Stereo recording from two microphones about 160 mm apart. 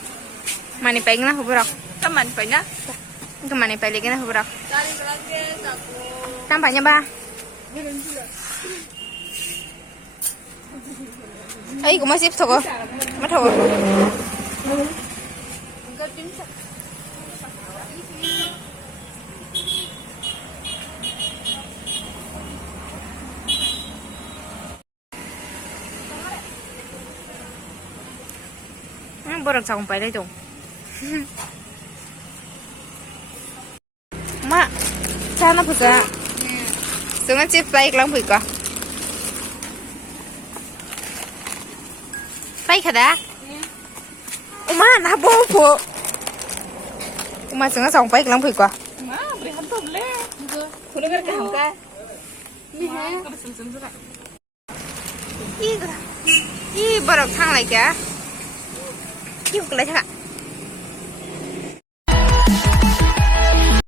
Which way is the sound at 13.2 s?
10° left (ahead or behind).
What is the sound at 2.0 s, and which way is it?
A woman's voice, 25° left (ahead or behind).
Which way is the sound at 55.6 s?
Centre (ahead or behind).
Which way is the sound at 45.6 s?
30° left (ahead or behind).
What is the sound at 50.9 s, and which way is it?
Speech, 50° right (ahead or behind).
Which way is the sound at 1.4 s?
10° right (ahead or behind).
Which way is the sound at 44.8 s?
10° left (ahead or behind).